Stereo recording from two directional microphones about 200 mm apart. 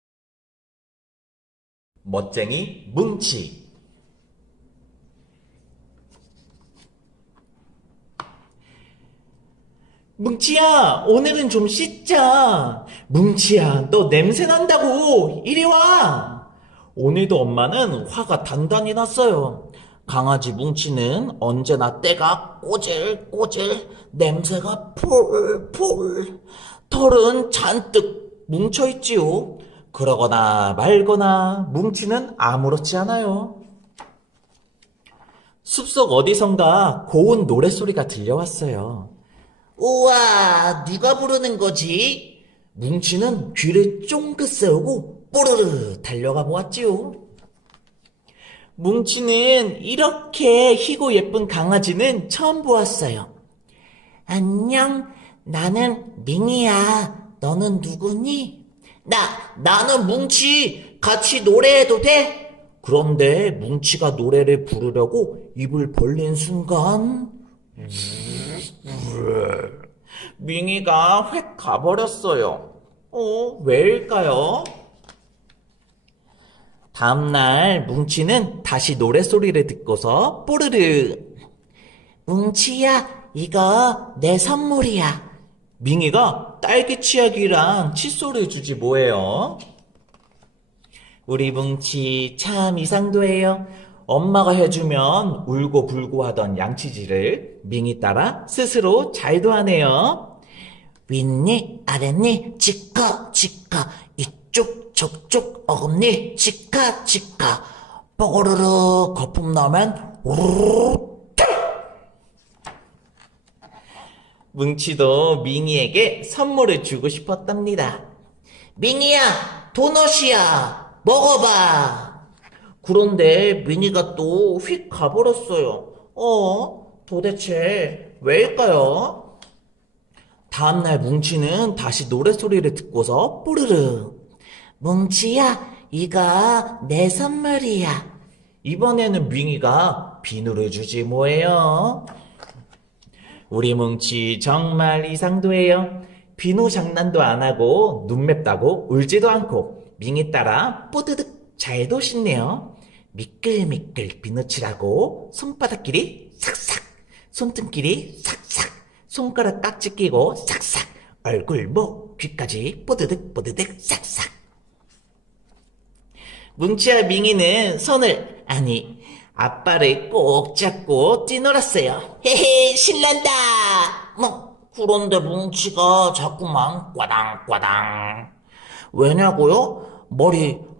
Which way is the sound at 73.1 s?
30° right (ahead or behind).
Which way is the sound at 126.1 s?
30° right (ahead or behind).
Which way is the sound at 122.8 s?
50° right (ahead or behind).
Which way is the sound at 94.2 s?
25° right (ahead or behind).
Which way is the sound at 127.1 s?
50° right (ahead or behind).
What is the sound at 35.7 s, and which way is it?
A man's voice, 25° right (ahead or behind).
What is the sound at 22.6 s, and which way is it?
A man's voice, 25° right (ahead or behind).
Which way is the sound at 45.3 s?
50° right (ahead or behind).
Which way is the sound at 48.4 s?
35° right (ahead or behind).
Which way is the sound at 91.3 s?
35° right (ahead or behind).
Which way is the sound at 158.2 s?
50° right (ahead or behind).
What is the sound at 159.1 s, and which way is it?
A woman's voice, 50° right (ahead or behind).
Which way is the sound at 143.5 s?
30° right (ahead or behind).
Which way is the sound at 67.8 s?
55° right (ahead or behind).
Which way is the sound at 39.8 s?
50° right (ahead or behind).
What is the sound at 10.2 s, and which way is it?
A man's voice, 40° right (ahead or behind).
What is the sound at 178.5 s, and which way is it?
A man's voice, 50° right (ahead or behind).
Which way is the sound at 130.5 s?
45° right (ahead or behind).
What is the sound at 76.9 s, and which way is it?
A man's voice, 25° right (ahead or behind).